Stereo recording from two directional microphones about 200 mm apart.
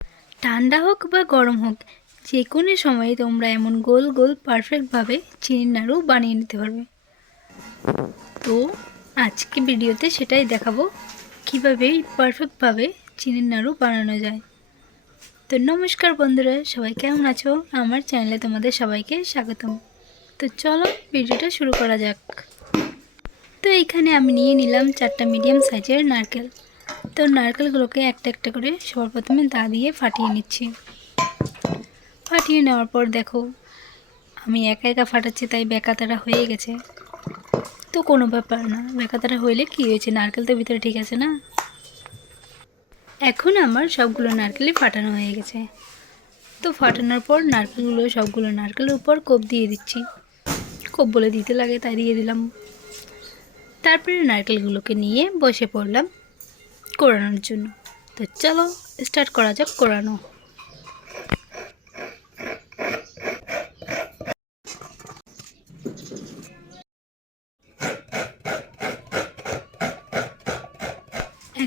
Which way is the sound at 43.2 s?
60° left (ahead or behind).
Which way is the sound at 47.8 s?
60° left (ahead or behind).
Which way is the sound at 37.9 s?
55° left (ahead or behind).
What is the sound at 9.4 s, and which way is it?
Speech, 60° left (ahead or behind).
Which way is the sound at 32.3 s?
60° left (ahead or behind).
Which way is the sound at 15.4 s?
60° left (ahead or behind).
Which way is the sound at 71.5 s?
55° left (ahead or behind).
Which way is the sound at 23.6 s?
60° left (ahead or behind).